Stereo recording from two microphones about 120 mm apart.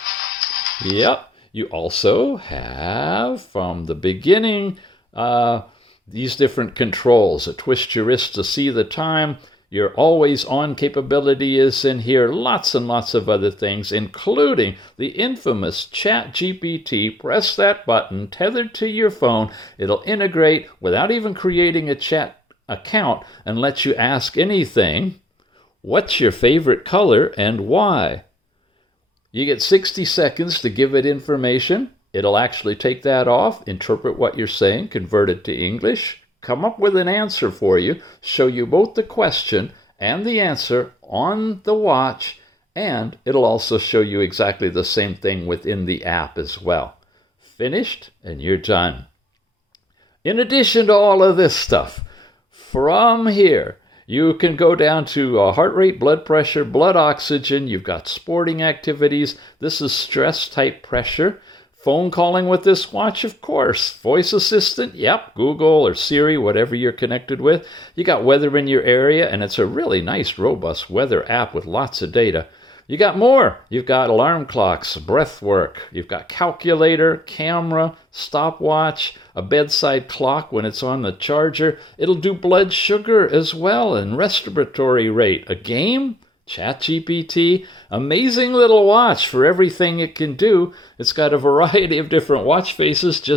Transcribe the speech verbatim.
Yep. You also have, from the beginning, uh, these different controls. A twist your wrist to see the time. Your always on capability is in here. Lots and lots of other things, including the infamous ChatGPT. Press that button, tethered to your phone. It'll integrate without even creating a chat account and let you ask anything. What's your favorite color and why? You get sixty seconds to give it information. It'll actually take that off, interpret what you're saying, convert it to English, come up with an answer for you, show you both the question and the answer on the watch, and it'll also show you exactly the same thing within the app as well. Finished, and you're done. In addition to all of this stuff, from here, you can go down to uh, heart rate, blood pressure, blood oxygen. You've got sporting activities. This is stress type pressure. Phone calling with this watch, of course. Voice assistant, yep, Google or Siri, whatever you're connected with. You got weather in your area, and it's a really nice, robust weather app with lots of data. You got more. You've got alarm clocks, breath work. You've got calculator, camera, stopwatch, a bedside clock when it's on the charger. It'll do blood sugar as well and respiratory rate. A game? ChatGPT, amazing little watch for everything it can do. It's got a variety of different watch faces. Just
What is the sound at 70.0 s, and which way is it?
Speech, 40° left (ahead or behind).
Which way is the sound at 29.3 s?
40° left (ahead or behind).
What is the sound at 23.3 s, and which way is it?
Speech, 35° left (ahead or behind).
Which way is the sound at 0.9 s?
40° left (ahead or behind).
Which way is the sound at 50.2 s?
35° left (ahead or behind).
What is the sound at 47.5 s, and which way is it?
Speech, 35° left (ahead or behind).